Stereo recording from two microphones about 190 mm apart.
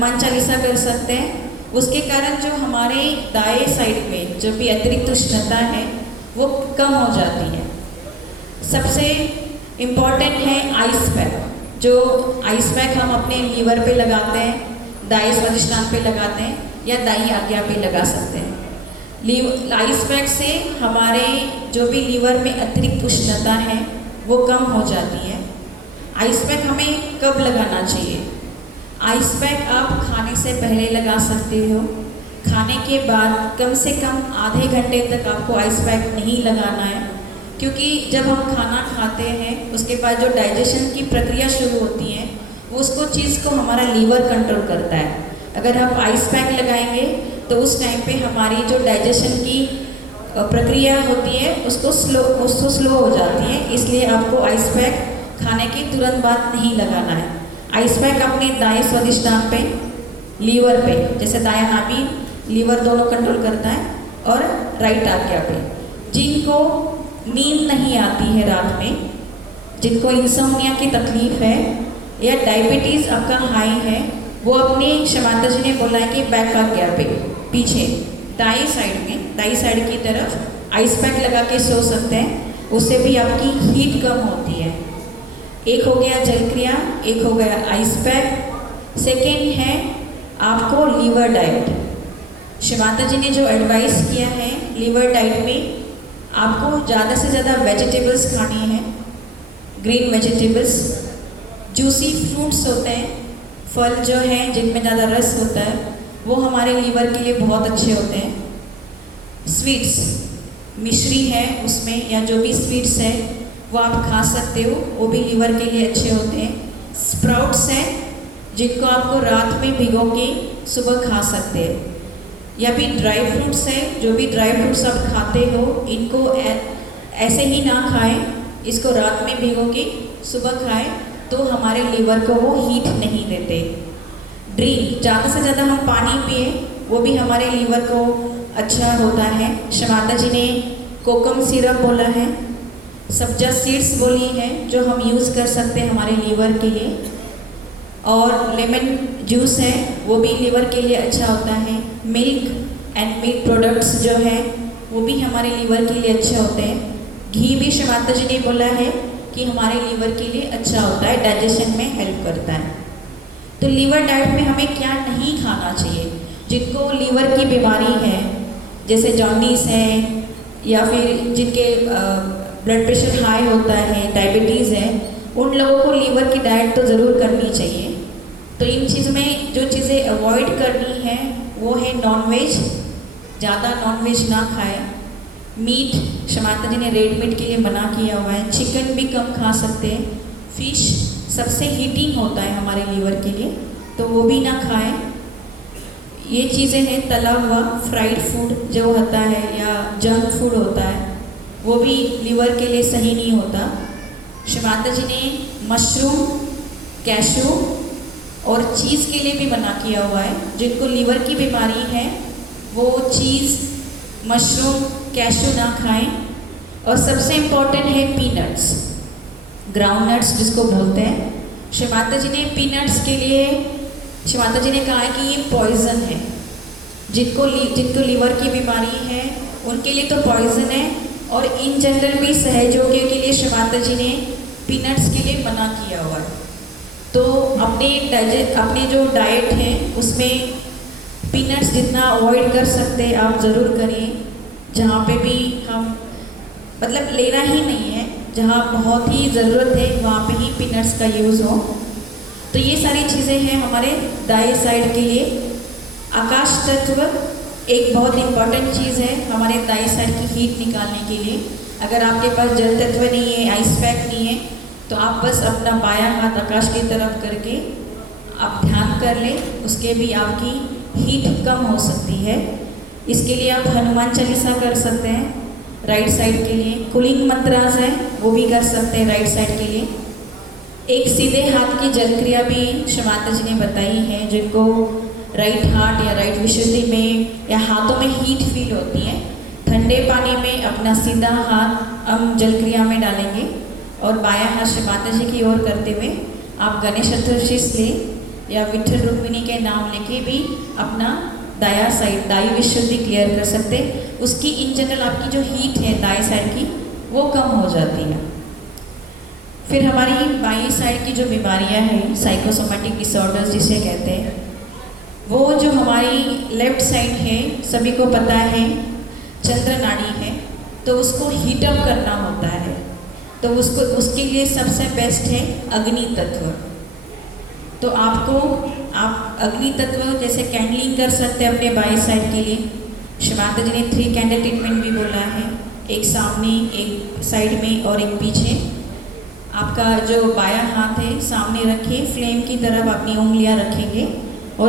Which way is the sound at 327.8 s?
45° right (ahead or behind).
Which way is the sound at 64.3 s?
45° right (ahead or behind).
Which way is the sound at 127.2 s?
45° right (ahead or behind).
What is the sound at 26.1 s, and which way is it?
A woman's voice, 45° right (ahead or behind).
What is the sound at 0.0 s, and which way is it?
A woman's voice, 45° right (ahead or behind).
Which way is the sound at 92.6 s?
45° right (ahead or behind).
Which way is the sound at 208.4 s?
45° right (ahead or behind).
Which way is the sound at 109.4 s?
45° right (ahead or behind).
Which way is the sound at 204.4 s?
45° right (ahead or behind).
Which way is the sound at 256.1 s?
45° right (ahead or behind).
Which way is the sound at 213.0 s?
45° right (ahead or behind).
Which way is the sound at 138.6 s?
45° right (ahead or behind).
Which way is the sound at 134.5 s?
45° right (ahead or behind).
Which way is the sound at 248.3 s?
45° right (ahead or behind).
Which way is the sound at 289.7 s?
45° right (ahead or behind).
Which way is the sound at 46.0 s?
45° right (ahead or behind).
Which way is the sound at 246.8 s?
45° right (ahead or behind).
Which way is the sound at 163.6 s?
45° right (ahead or behind).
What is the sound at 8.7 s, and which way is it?
A woman's voice, 45° right (ahead or behind).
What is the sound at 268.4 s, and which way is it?
A woman's voice, 45° right (ahead or behind).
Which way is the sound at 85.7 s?
45° right (ahead or behind).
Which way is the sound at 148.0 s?
45° right (ahead or behind).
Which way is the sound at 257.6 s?
45° right (ahead or behind).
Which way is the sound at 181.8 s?
45° right (ahead or behind).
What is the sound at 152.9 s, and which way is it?
A woman's voice, 45° right (ahead or behind).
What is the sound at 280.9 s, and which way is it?
A woman's voice, 45° right (ahead or behind).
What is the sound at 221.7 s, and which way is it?
A woman's voice, 45° right (ahead or behind).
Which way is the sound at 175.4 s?
45° right (ahead or behind).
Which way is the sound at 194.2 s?
45° right (ahead or behind).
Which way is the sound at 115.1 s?
45° right (ahead or behind).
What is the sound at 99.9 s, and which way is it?
A woman's voice, 45° right (ahead or behind).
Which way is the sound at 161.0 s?
45° right (ahead or behind).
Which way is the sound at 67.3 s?
45° right (ahead or behind).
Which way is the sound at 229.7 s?
45° right (ahead or behind).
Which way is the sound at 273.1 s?
45° right (ahead or behind).